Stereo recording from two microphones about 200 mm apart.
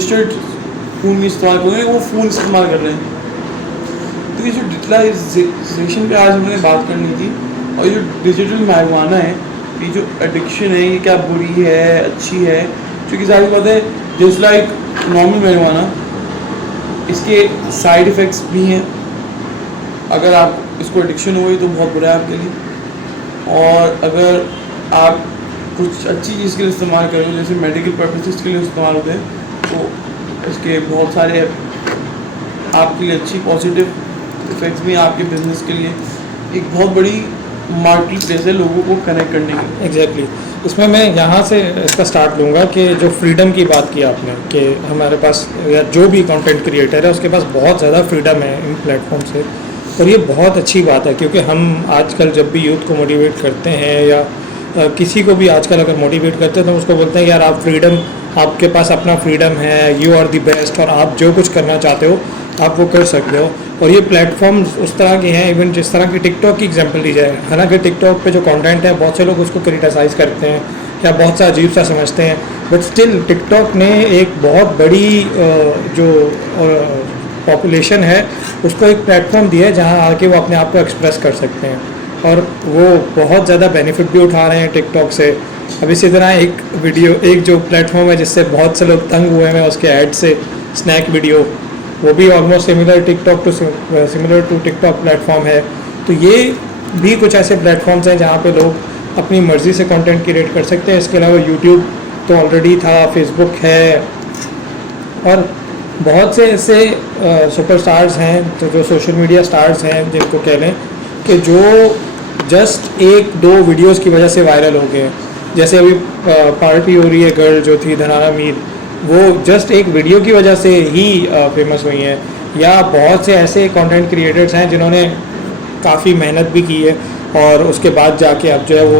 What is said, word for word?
खून में इस्तेमाल करेंगे, वो फ़ोन इस्तेमाल कर रहे हैं। तो ये जो डिजिटलाइजेशन पे आज हमने बात करनी थी, और ये जो डिजिटल marijuana है, ये जो एडिक्शन है, ये क्या बुरी है अच्छी है, क्योंकि ज़ाहिर बात है जस्ट लाइक नॉर्मल marijuana इसके साइड इफ़ेक्ट्स भी हैं। अगर आप इसको एडिक्शन हो गई तो बहुत बुरा है आपके लिए, और अगर आप कुछ अच्छी चीज़ के लिए इस्तेमाल करें जैसे मेडिकल पर्पसेस के लिए इस्तेमाल होते हैं तो इसके बहुत सारे आपके लिए अच्छी पॉजिटिव इफ़ेक्ट्स भी हैं। आपके बिजनेस के लिए एक बहुत बड़ी मार्केट प्लेस है लोगों को कनेक्ट करने की। Exactly exactly. इसमें मैं यहाँ से इसका स्टार्ट लूँगा कि जो फ्रीडम की बात की आपने कि हमारे पास या जो भी कंटेंट क्रिएटर है उसके पास बहुत ज़्यादा फ्रीडम है इन प्लेटफॉर्म से, और ये बहुत अच्छी बात है क्योंकि हम आजकल जब भी यूथ को मोटिवेट करते हैं या किसी को भी आजकल अगर मोटिवेट करते हैं तो उसको बोलते हैं यार आप फ्रीडम, आपके पास अपना फ्रीडम है, यू आर दी बेस्ट, और आप जो कुछ करना चाहते हो आप वो कर सकते हो। और ये प्लेटफॉर्म्स उस तरह के हैं, इवन जिस तरह की टिकटॉक की एग्जांपल ली जाए, हालांकि टिकटॉक पे जो कंटेंट है बहुत से लोग उसको क्रिटिसाइज़ करते हैं या बहुत सा अजीब सा समझते हैं, बट स्टिल टिकटॉक ने एक बहुत बड़ी जो पॉपुलेशन है उसको एक प्लेटफॉर्म दिया है जहाँ आके वो अपने आप को एक्सप्रेस कर सकते हैं, और वो बहुत ज़्यादा बेनिफिट भी उठा रहे हैं टिकटॉक से। अब इसी तरह एक वीडियो, एक जो प्लेटफॉर्म है जिससे बहुत से लोग तंग हुए हैं उसके ऐड से, स्नैक वीडियो, वो भी almost similar TikTok to similar to TikTok platform है। तो ये भी कुछ ऐसे प्लेटफॉर्म्स हैं जहाँ पे लोग अपनी मर्ज़ी से कंटेंट क्रिएट कर सकते हैं। इसके अलावा यूट्यूब तो ऑलरेडी था, फेसबुक है, और बहुत से ऐसे सुपरस्टार्स हैं तो जो सोशल मीडिया स्टार्स हैं जिनको कह लें कि जो जस्ट एक दो वीडियोस की वजह से वायरल हो गए। जैसे अभी पार्टी हो रही है गर्ल जो थी धनाना मीर, वो जस्ट एक वीडियो की वजह से ही फेमस हुई हैं। या बहुत से ऐसे कंटेंट क्रिएटर्स हैं जिन्होंने काफ़ी मेहनत भी की है और उसके बाद जाके अब जो है वो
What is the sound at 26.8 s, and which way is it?
Speech, 50° right (ahead or behind).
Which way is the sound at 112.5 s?
55° left (ahead or behind).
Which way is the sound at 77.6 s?
55° left (ahead or behind).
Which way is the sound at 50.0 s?
50° left (ahead or behind).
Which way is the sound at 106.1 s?
55° left (ahead or behind).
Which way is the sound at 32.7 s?
55° right (ahead or behind).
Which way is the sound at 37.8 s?
50° right (ahead or behind).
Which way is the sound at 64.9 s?
50° left (ahead or behind).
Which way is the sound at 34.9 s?
55° right (ahead or behind).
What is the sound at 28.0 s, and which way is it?
A man's voice, 55° right (ahead or behind).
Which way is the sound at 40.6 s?
55° left (ahead or behind).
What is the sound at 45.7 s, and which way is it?
Speech, 55° left (ahead or behind).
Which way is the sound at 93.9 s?
70° left (ahead or behind).